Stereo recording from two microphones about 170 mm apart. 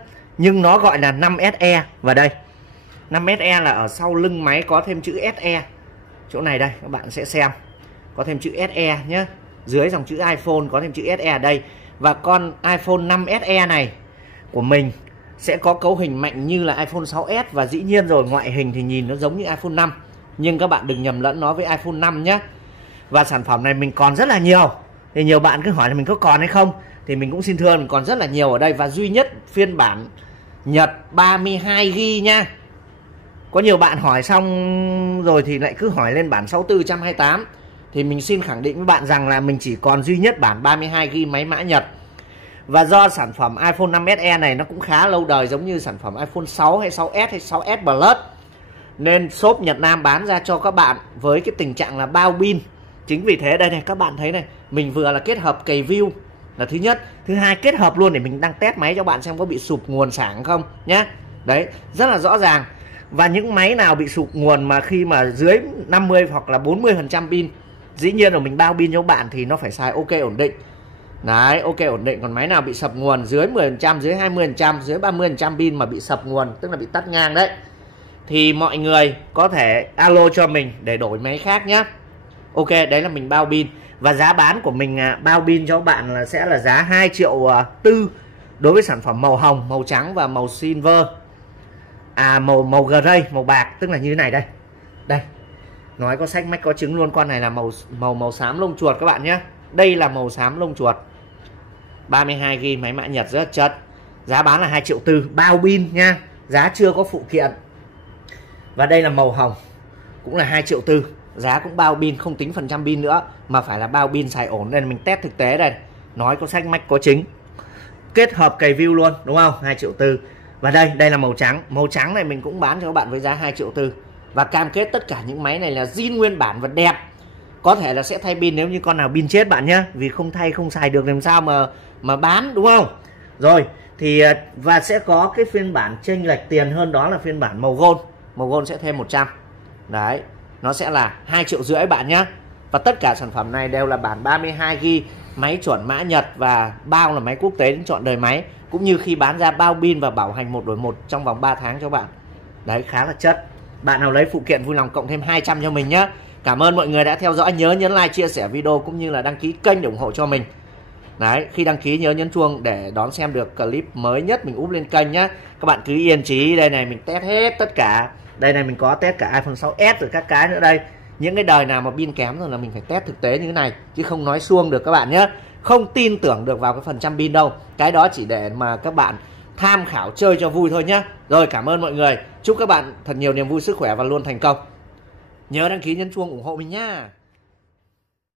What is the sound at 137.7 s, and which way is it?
A man's voice, 35° right (ahead or behind).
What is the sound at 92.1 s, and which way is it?
A man's voice, 60° right (ahead or behind).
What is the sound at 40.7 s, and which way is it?
A man's voice, 35° right (ahead or behind).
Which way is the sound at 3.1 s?
50° right (ahead or behind).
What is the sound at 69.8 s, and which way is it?
A man's voice, 35° right (ahead or behind).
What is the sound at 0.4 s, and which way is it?
A man's voice, 50° right (ahead or behind).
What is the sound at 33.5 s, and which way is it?
A man's voice, 45° right (ahead or behind).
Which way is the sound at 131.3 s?
40° right (ahead or behind).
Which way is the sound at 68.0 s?
50° right (ahead or behind).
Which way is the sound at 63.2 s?
55° right (ahead or behind).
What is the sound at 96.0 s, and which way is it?
Speech, 75° right (ahead or behind).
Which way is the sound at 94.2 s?
90° right.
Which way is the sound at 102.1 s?
35° right (ahead or behind).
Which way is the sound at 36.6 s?
35° right (ahead or behind).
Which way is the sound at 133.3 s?
75° right (ahead or behind).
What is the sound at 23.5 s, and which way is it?
A man's voice, 50° right (ahead or behind).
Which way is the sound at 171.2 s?
45° right (ahead or behind).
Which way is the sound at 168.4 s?
70° right (ahead or behind).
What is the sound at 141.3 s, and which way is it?
Speech, 30° right (ahead or behind).